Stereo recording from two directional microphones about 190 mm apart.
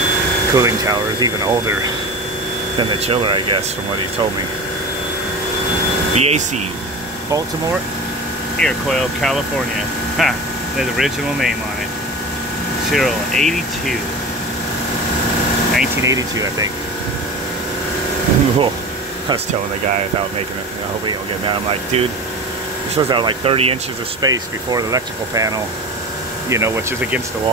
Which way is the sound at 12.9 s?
Centre (ahead or behind).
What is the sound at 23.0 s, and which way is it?
Speech, 25° right (ahead or behind).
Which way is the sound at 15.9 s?
15° right (ahead or behind).